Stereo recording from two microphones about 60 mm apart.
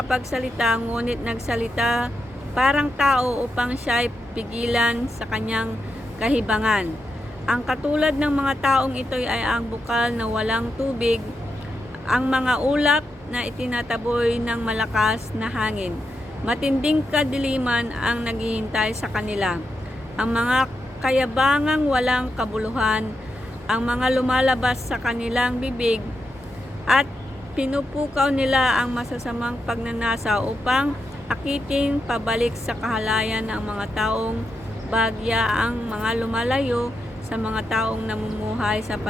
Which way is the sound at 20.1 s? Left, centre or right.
Centre.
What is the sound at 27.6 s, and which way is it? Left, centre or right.
Speech, centre.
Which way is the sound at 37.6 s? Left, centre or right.
Centre.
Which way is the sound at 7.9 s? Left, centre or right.
Centre.